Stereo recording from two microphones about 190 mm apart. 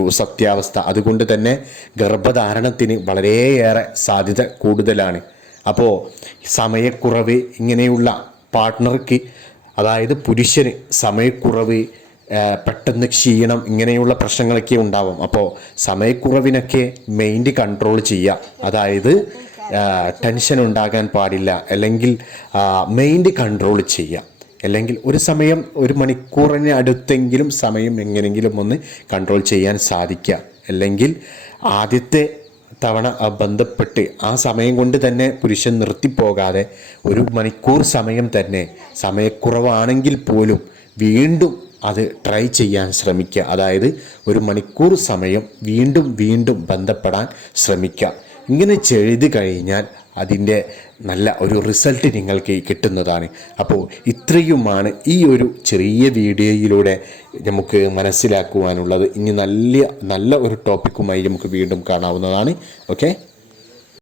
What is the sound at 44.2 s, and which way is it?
Speech, 50° left (ahead or behind).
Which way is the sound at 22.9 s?
55° left (ahead or behind).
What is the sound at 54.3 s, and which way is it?
Speech, 50° left (ahead or behind).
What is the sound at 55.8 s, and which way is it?
Speech, 70° left (ahead or behind).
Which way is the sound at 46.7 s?
40° left (ahead or behind).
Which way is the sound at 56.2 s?
80° left.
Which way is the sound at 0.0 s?
45° left (ahead or behind).